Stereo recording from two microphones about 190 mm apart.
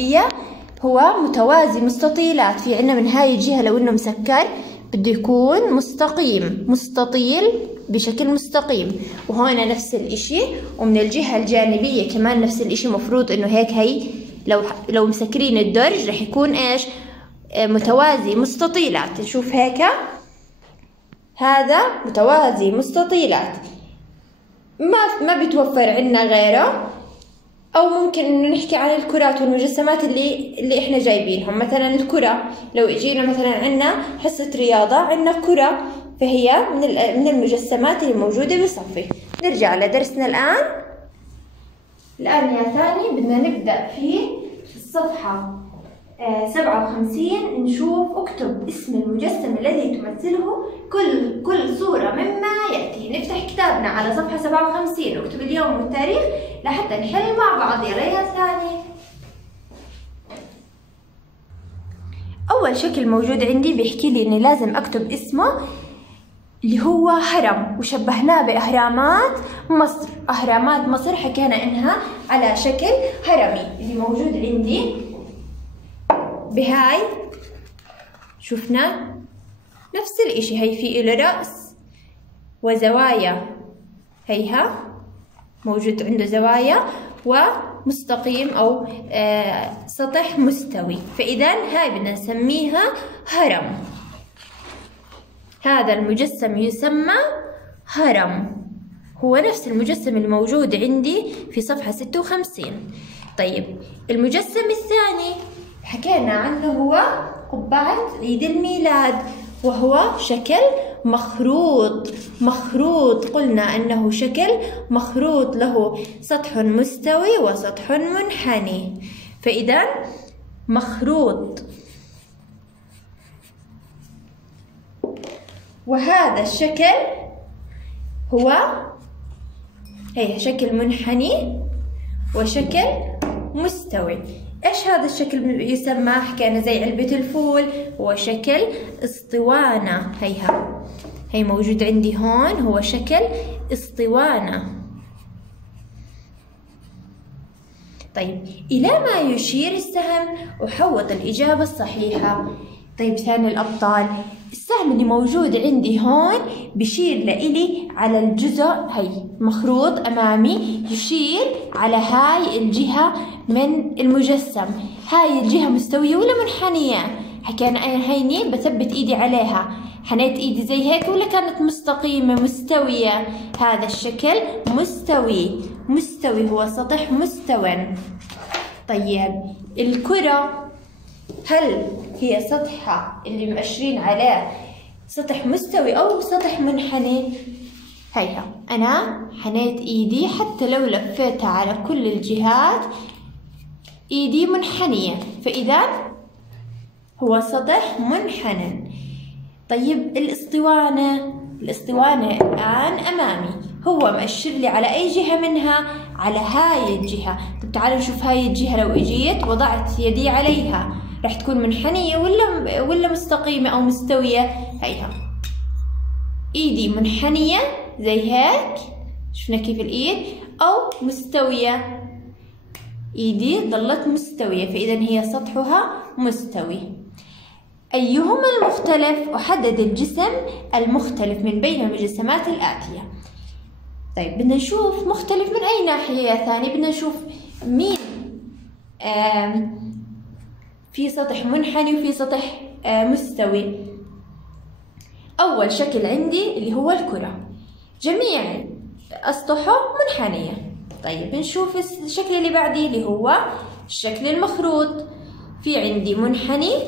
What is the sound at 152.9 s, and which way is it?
A woman's voice, 40° left (ahead or behind).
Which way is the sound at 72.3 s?
45° left (ahead or behind).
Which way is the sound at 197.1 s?
35° left (ahead or behind).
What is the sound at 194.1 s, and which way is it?
A woman's voice, 25° left (ahead or behind).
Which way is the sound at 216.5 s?
30° left (ahead or behind).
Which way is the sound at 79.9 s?
45° left (ahead or behind).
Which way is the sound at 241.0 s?
35° left (ahead or behind).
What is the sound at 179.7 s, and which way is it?
A woman's voice, 25° left (ahead or behind).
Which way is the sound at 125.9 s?
45° left (ahead or behind).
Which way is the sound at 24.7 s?
30° left (ahead or behind).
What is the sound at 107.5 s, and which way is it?
A woman's voice, 40° left (ahead or behind).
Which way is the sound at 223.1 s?
35° left (ahead or behind).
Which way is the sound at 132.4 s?
40° left (ahead or behind).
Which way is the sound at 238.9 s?
25° left (ahead or behind).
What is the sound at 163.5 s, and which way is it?
A woman's voice, 25° left (ahead or behind).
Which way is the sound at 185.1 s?
35° left (ahead or behind).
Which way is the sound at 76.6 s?
45° left (ahead or behind).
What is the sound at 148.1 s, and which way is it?
A woman's voice, 50° left (ahead or behind).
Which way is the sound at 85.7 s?
45° left (ahead or behind).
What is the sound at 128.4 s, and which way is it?
A woman's voice, 40° left (ahead or behind).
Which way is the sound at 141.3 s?
50° left (ahead or behind).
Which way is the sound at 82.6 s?
50° left (ahead or behind).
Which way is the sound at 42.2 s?
50° left (ahead or behind).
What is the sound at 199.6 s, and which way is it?
A woman's voice, 35° left (ahead or behind).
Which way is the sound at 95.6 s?
45° left (ahead or behind).